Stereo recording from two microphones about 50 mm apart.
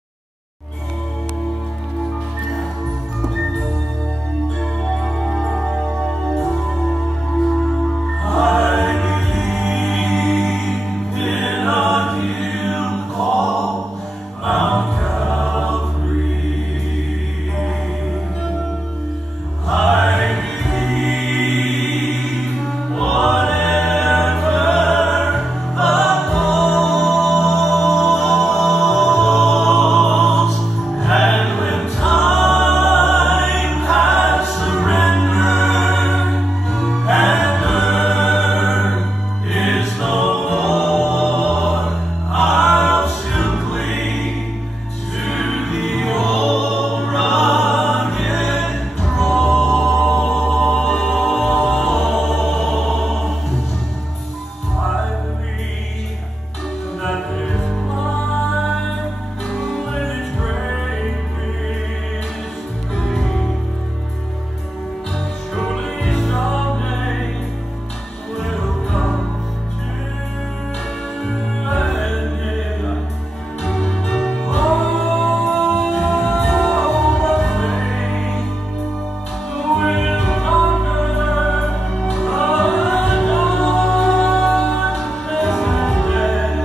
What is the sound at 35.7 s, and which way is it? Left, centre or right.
Music, centre.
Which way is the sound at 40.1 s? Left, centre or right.
Centre.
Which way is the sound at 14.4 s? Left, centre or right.
Centre.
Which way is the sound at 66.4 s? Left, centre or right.
Centre.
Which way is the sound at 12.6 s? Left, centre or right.
Centre.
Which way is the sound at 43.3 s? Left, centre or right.
Centre.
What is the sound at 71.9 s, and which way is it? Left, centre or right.
Music, centre.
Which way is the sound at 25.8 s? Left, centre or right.
Centre.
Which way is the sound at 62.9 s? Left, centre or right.
Centre.